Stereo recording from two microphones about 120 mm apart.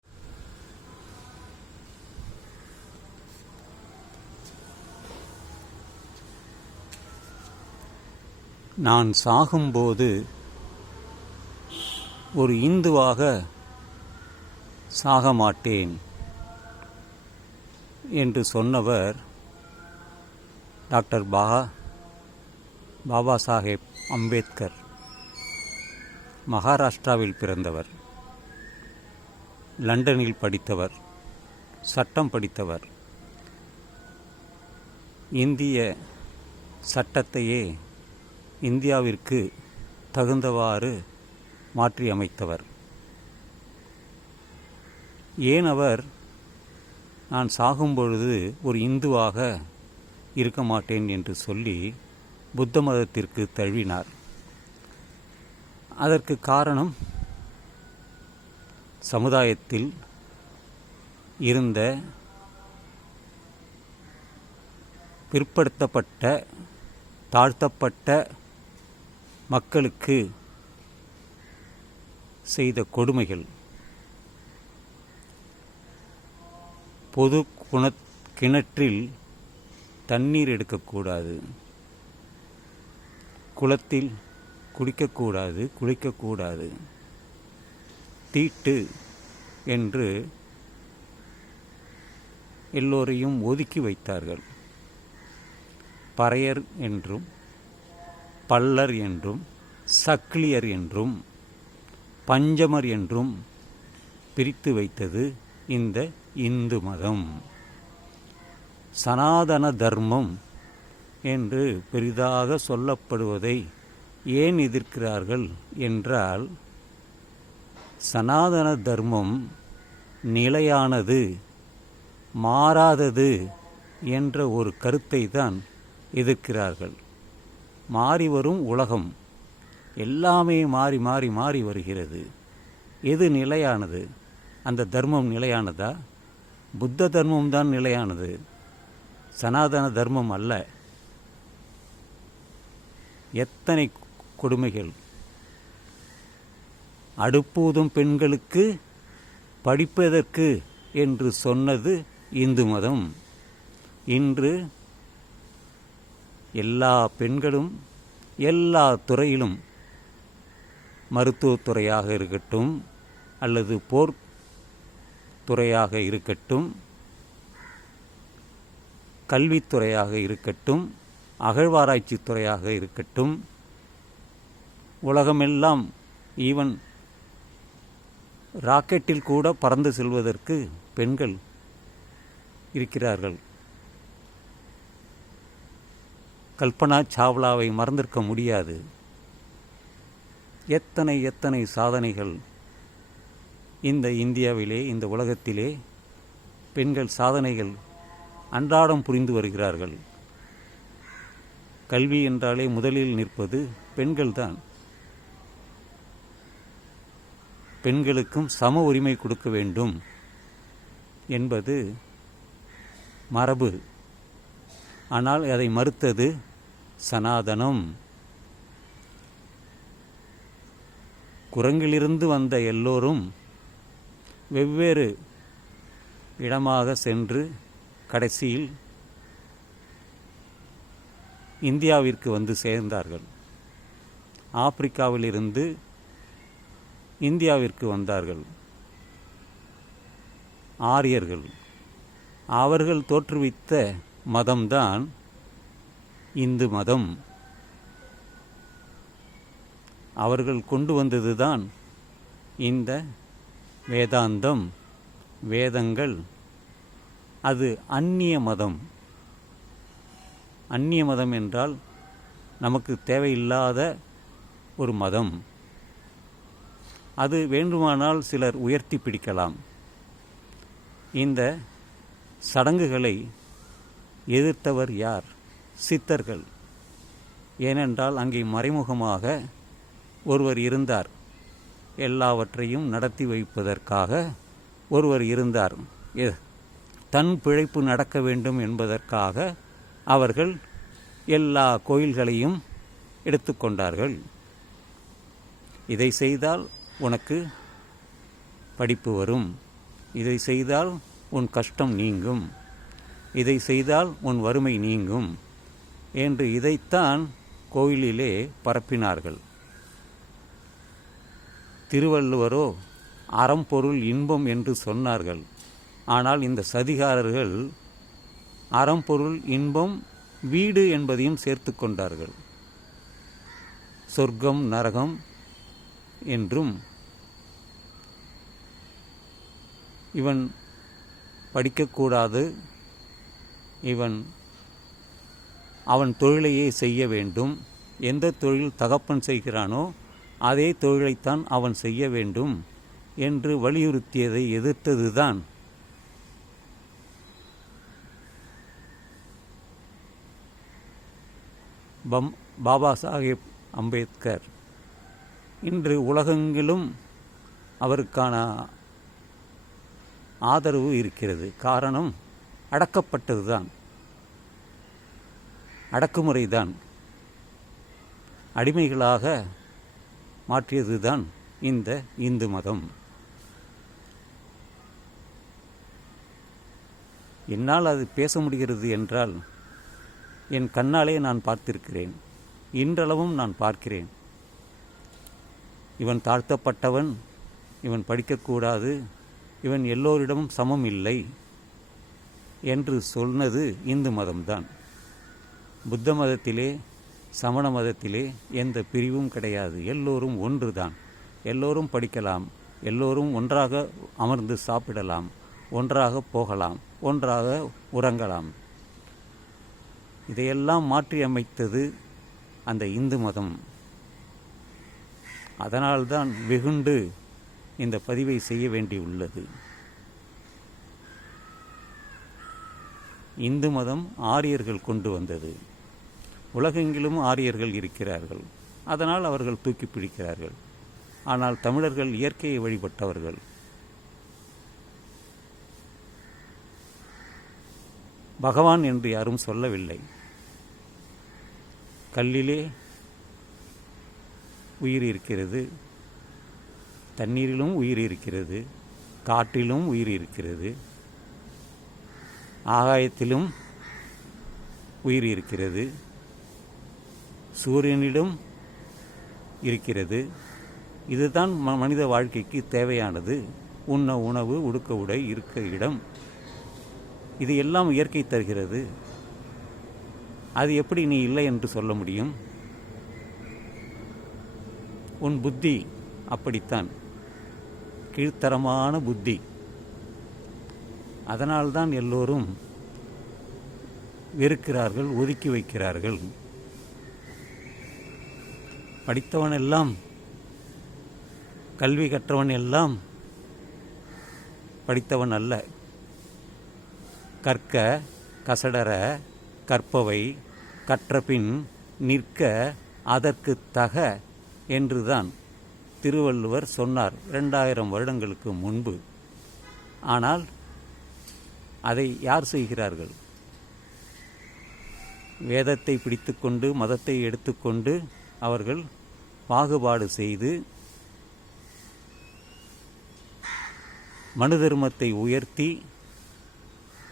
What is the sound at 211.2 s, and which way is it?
A man's voice, 20° right (ahead or behind).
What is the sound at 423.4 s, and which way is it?
Speech, 20° right (ahead or behind).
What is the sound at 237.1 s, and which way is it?
A man's voice, 20° right (ahead or behind).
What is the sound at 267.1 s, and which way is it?
Speech, 20° right (ahead or behind).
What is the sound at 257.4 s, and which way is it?
Speech, 20° right (ahead or behind).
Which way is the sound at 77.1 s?
15° right (ahead or behind).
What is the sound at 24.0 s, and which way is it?
A man's voice, 15° right (ahead or behind).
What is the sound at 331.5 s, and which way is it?
A man's voice, 20° right (ahead or behind).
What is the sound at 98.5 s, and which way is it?
A man's voice, 15° right (ahead or behind).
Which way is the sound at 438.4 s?
20° right (ahead or behind).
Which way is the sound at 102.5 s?
15° right (ahead or behind).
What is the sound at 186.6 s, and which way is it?
Speech, 20° right (ahead or behind).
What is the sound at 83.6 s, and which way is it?
Speech, 20° right (ahead or behind).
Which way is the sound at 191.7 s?
20° right (ahead or behind).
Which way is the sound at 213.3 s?
20° right (ahead or behind).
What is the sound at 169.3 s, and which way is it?
Speech, 20° right (ahead or behind).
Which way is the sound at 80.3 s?
20° right (ahead or behind).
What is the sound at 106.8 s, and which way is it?
A man's voice, 20° right (ahead or behind).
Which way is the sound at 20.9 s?
25° right (ahead or behind).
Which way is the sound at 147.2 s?
15° right (ahead or behind).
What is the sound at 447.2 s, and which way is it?
Speech, 20° right (ahead or behind).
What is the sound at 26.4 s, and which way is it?
A man's voice, 25° right (ahead or behind).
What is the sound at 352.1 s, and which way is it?
A man's voice, 20° right (ahead or behind).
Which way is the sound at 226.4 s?
20° right (ahead or behind).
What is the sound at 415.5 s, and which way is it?
Speech, 20° right (ahead or behind).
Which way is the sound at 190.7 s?
20° right (ahead or behind).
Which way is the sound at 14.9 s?
25° right (ahead or behind).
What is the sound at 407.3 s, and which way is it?
Speech, 20° right (ahead or behind).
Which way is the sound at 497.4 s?
20° right (ahead or behind).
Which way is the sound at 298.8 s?
20° right (ahead or behind).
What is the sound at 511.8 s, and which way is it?
Speech, 20° right (ahead or behind).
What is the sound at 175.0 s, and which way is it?
Speech, 20° right (ahead or behind).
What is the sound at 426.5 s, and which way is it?
Speech, 20° right (ahead or behind).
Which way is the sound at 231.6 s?
20° right (ahead or behind).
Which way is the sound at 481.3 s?
20° right (ahead or behind).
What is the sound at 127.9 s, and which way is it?
A man's voice, 20° right (ahead or behind).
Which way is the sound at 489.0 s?
20° right (ahead or behind).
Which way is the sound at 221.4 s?
20° right (ahead or behind).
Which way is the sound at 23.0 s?
20° right (ahead or behind).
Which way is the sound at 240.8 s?
20° right (ahead or behind).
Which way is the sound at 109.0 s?
20° right (ahead or behind).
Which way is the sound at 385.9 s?
20° right (ahead or behind).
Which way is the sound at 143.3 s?
15° right (ahead or behind).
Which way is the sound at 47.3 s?
20° right (ahead or behind).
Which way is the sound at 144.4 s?
15° right (ahead or behind).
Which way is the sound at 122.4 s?
20° right (ahead or behind).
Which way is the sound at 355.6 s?
20° right (ahead or behind).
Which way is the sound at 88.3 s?
20° right (ahead or behind).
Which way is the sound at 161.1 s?
20° right (ahead or behind).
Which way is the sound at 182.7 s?
20° right (ahead or behind).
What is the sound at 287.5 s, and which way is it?
Speech, 20° right (ahead or behind).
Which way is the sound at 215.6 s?
20° right (ahead or behind).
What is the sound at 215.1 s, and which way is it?
A man's voice, 20° right (ahead or behind).